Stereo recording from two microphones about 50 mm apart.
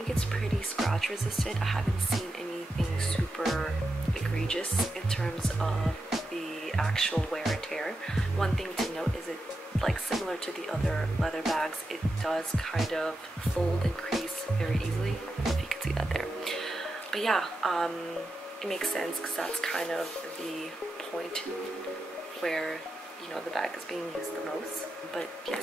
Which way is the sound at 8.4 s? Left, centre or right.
Centre.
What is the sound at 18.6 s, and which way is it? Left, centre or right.
Speech, centre.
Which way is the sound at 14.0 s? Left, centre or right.
Centre.